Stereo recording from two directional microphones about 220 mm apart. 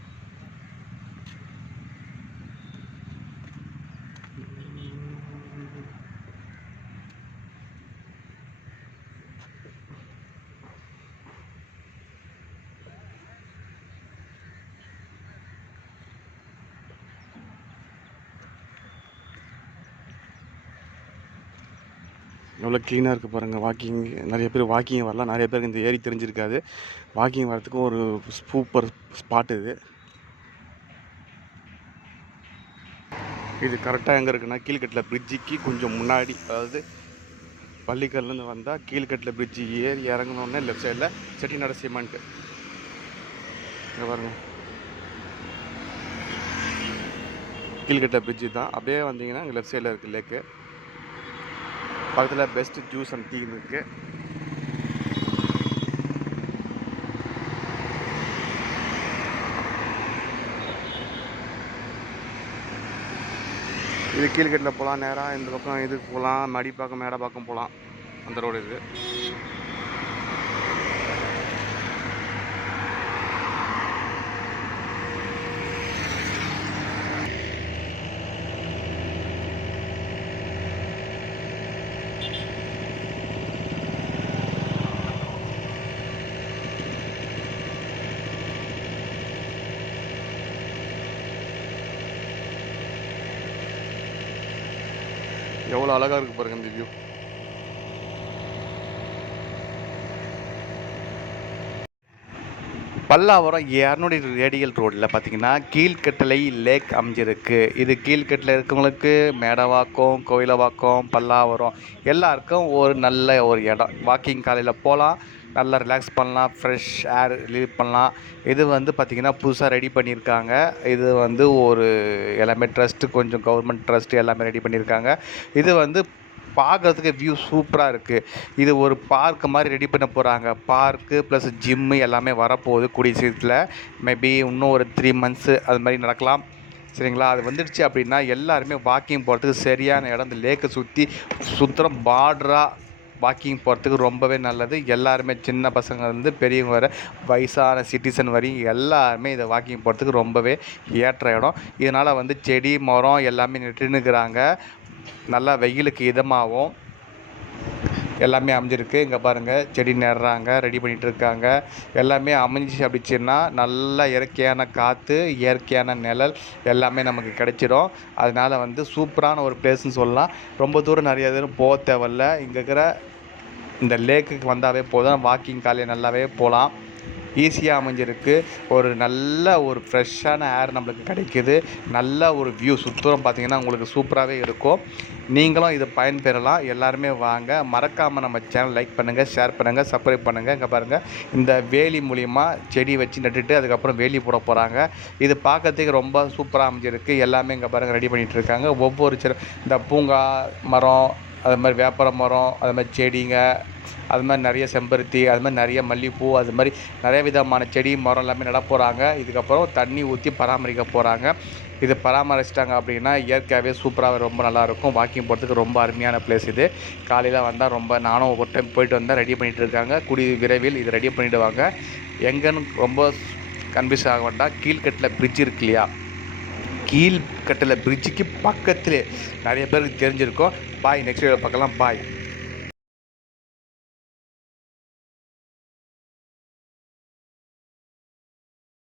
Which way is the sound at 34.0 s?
30° right (ahead or behind).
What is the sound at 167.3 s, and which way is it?
A man's voice, 40° left (ahead or behind).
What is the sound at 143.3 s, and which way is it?
A man's voice, 40° left (ahead or behind).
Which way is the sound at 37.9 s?
30° right (ahead or behind).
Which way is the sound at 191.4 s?
35° left (ahead or behind).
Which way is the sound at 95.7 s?
15° right (ahead or behind).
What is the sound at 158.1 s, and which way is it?
A man's voice, 30° left (ahead or behind).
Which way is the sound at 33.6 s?
15° right (ahead or behind).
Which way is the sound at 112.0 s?
40° left (ahead or behind).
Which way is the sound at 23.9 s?
30° right (ahead or behind).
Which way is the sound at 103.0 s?
40° left (ahead or behind).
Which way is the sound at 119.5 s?
45° left (ahead or behind).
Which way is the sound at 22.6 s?
25° right (ahead or behind).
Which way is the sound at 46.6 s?
40° left (ahead or behind).